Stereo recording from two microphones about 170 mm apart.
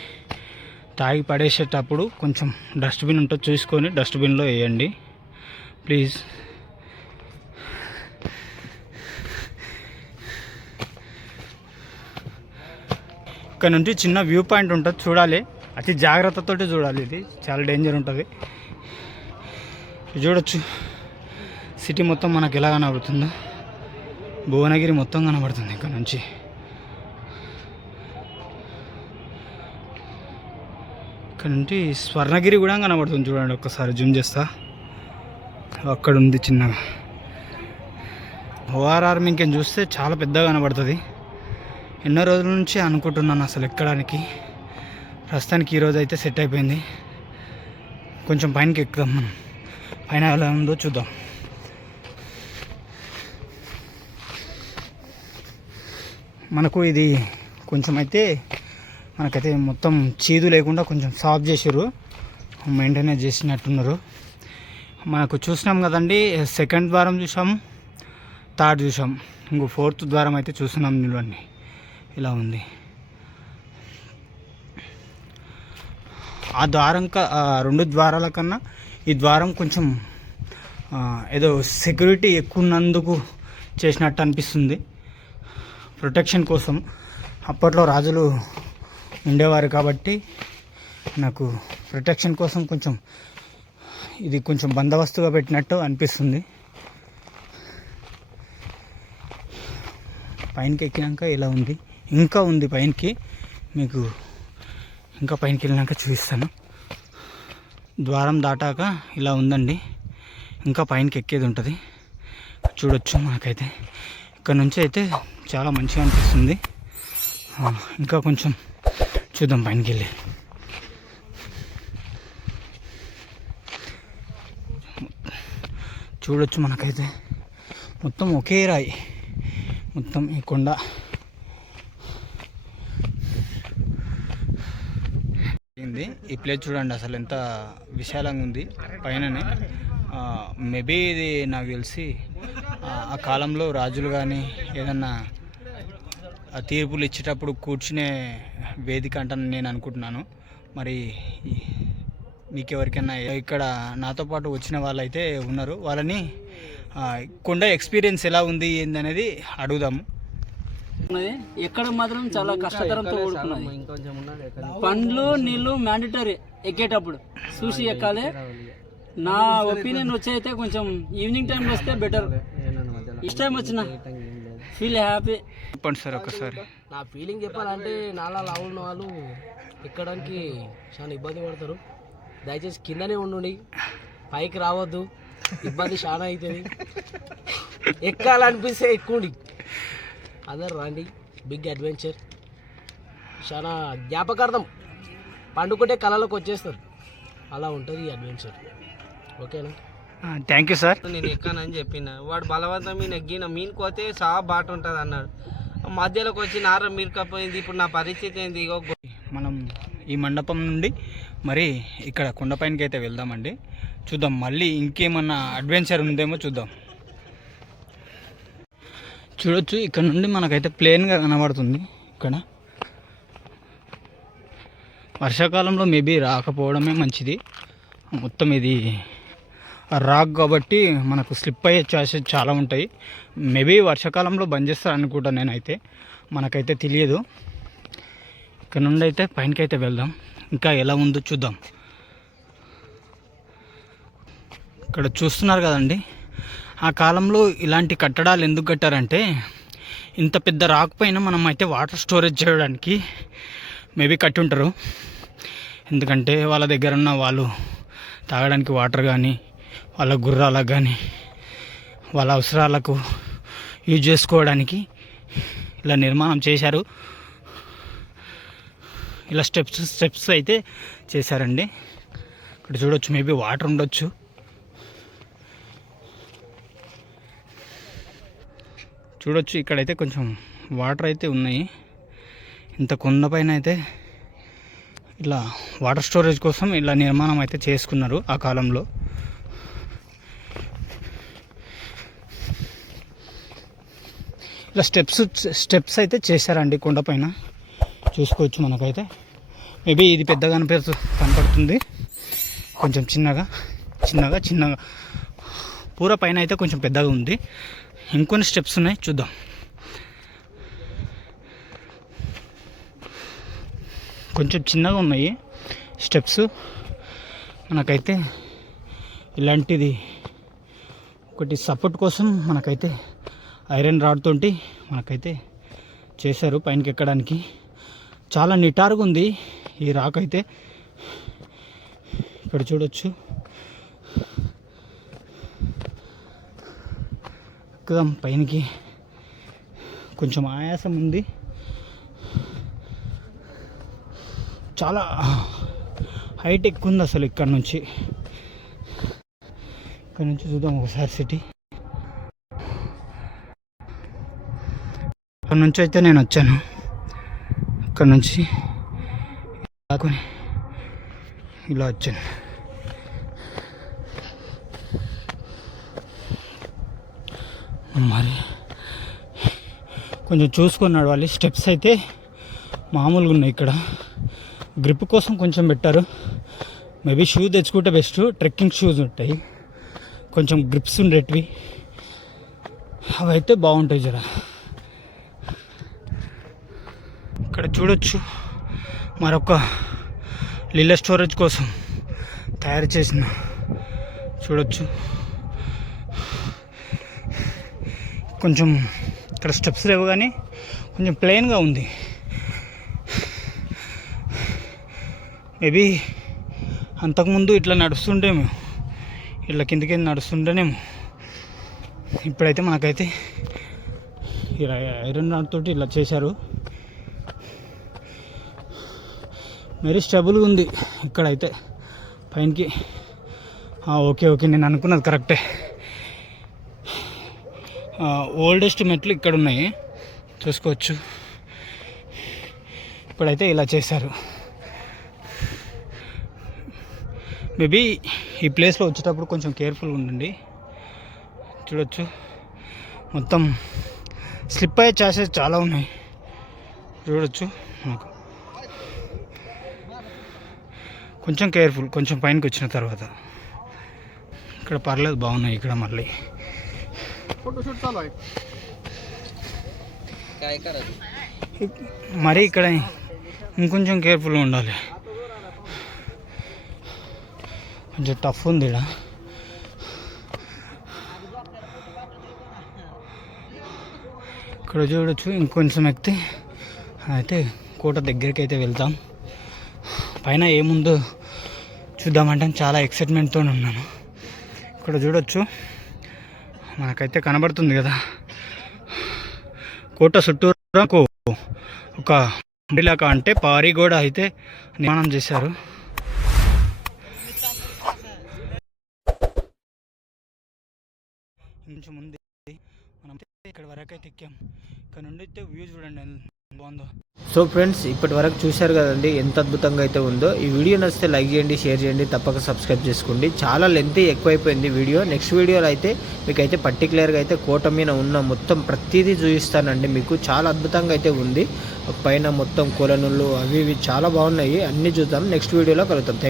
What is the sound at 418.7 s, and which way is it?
Snort, 25° right (ahead or behind).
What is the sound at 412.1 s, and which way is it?
A man's voice, 25° left (ahead or behind).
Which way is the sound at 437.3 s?
Centre (ahead or behind).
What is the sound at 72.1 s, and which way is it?
Speech, centre (ahead or behind).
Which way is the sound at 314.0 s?
10° left (ahead or behind).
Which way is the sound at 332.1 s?
40° right (ahead or behind).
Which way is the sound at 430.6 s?
30° left (ahead or behind).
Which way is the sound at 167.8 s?
15° left (ahead or behind).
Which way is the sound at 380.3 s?
45° left (ahead or behind).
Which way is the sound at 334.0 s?
35° right (ahead or behind).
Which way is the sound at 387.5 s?
Centre (ahead or behind).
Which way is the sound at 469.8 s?
25° left (ahead or behind).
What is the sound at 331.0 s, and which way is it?
Sniff, 35° right (ahead or behind).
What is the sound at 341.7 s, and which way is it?
Sniff, 30° right (ahead or behind).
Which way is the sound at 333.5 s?
50° right (ahead or behind).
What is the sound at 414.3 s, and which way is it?
A man's voice, 30° right (ahead or behind).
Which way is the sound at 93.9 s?
25° left (ahead or behind).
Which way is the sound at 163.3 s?
30° right (ahead or behind).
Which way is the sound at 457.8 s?
5° right (ahead or behind).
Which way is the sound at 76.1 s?
Centre (ahead or behind).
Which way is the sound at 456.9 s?
5° left (ahead or behind).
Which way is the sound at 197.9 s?
35° left (ahead or behind).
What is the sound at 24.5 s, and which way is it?
Speech, centre (ahead or behind).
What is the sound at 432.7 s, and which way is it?
Speech, 30° left (ahead or behind).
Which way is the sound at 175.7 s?
Centre (ahead or behind).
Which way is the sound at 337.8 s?
30° right (ahead or behind).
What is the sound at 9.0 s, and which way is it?
Sniff, centre (ahead or behind).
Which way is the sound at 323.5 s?
35° right (ahead or behind).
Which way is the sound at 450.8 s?
5° left (ahead or behind).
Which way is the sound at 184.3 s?
25° left (ahead or behind).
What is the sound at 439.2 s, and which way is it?
Speech, centre (ahead or behind).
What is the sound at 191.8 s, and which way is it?
Speech, 25° left (ahead or behind).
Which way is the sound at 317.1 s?
Centre (ahead or behind).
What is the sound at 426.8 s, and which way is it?
Snort, 35° left (ahead or behind).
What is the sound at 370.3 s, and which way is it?
Speech, 45° left (ahead or behind).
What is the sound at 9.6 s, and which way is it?
Snort, 10° left (ahead or behind).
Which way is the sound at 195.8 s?
30° left (ahead or behind).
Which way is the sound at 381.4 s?
40° left (ahead or behind).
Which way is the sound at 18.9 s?
5° left (ahead or behind).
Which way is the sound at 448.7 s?
5° left (ahead or behind).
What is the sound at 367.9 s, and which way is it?
Gasp, 35° left (ahead or behind).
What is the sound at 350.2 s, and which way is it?
Speech, 50° right (ahead or behind).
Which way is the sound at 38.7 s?
Centre (ahead or behind).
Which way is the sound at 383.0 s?
35° left (ahead or behind).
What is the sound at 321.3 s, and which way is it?
Speech, 30° right (ahead or behind).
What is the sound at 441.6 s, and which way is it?
Speech, 10° left (ahead or behind).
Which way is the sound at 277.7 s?
Centre (ahead or behind).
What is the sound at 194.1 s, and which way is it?
Speech, 25° left (ahead or behind).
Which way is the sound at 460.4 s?
70° left (ahead or behind).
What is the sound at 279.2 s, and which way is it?
A man's voice, 5° left (ahead or behind).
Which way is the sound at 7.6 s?
10° left (ahead or behind).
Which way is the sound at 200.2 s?
15° left (ahead or behind).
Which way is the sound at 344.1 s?
30° right (ahead or behind).